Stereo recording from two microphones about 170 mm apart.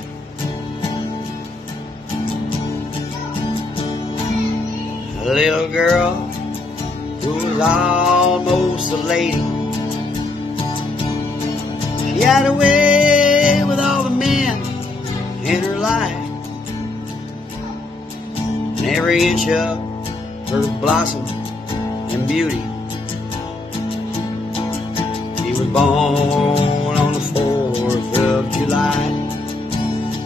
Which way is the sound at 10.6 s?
30° left (ahead or behind).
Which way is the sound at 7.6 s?
5° right (ahead or behind).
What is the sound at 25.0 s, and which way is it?
Music, 30° left (ahead or behind).